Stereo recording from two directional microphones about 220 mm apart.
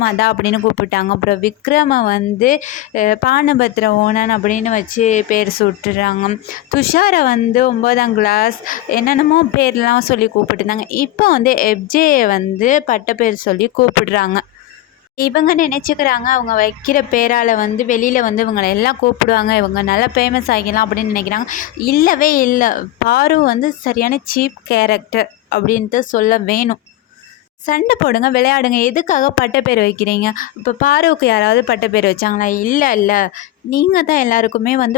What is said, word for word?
மாதா அப்படின்னு கூப்பிட்டாங்க. அப்புறம் விக்ரமை வந்து பானபத்திர ஓணன் அப்படின்னு வச்சு பேர் சுட்டுறாங்க. துஷாரை வந்து ஒன்பதாம் கிளாஸ் என்னென்னமோ பேர்லாம் சொல்லி கூப்பிட்டுருந்தாங்க. இப்போ வந்து எஃப்ஜேயை வந்து பட்ட பேர் சொல்லி கூப்பிடுறாங்க. இவங்க நினச்சிக்கிறாங்க அவங்க வைக்கிற பேரால் வந்து வெளியில் வந்து இவங்களை எல்லாம் கூப்பிடுவாங்க, இவங்க நல்லா ஃபேமஸ் ஆகிக்கலாம் அப்படின்னு நினைக்கிறாங்க. இல்லவே இல்லை, பாரு வந்து சரியான சீப் கேரக்டர் அப்படின்ட்டு சொல்ல வேணும். சண்டை போடுங்க, விளையாடுங்க, எதுக்காக பட்ட பேர் வைக்கிறீங்க? இப்போ பாருவுக்கு யாராவது பட்ட பேர் வச்சாங்களா? இல்லை இல்லை, நீங்கள் தான் எல்லாருக்குமே வந்து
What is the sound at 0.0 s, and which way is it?
Speech, 45° left (ahead or behind).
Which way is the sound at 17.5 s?
35° left (ahead or behind).